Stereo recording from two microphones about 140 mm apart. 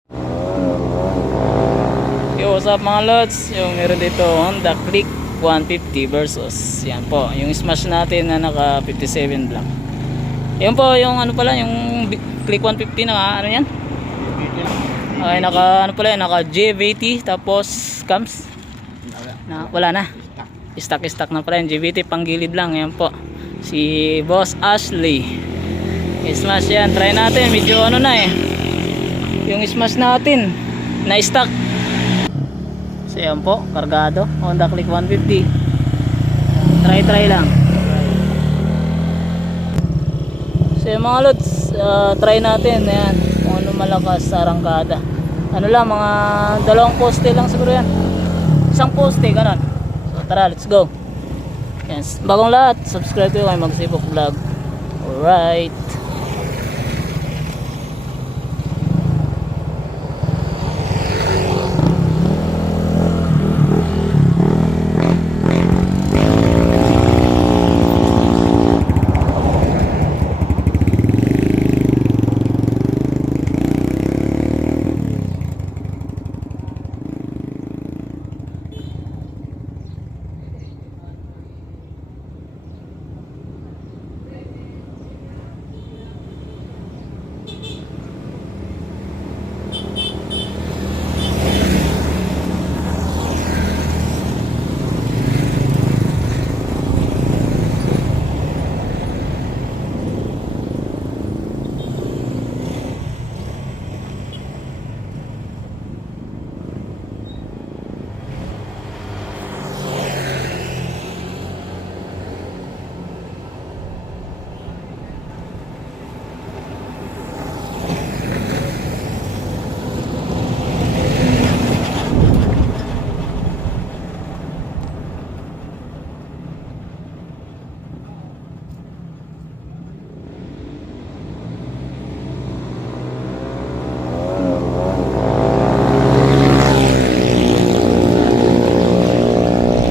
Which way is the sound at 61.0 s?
85° right.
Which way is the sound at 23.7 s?
5° right (ahead or behind).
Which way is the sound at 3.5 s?
5° right (ahead or behind).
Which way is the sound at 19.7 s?
15° right (ahead or behind).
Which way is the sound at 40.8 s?
5° right (ahead or behind).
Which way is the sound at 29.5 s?
25° right (ahead or behind).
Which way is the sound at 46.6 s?
5° right (ahead or behind).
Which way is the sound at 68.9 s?
15° right (ahead or behind).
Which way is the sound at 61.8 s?
30° left (ahead or behind).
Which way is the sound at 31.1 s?
5° left (ahead or behind).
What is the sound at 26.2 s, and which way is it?
Speech, centre (ahead or behind).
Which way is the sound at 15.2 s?
Centre (ahead or behind).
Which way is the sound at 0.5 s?
15° left (ahead or behind).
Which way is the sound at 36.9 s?
10° left (ahead or behind).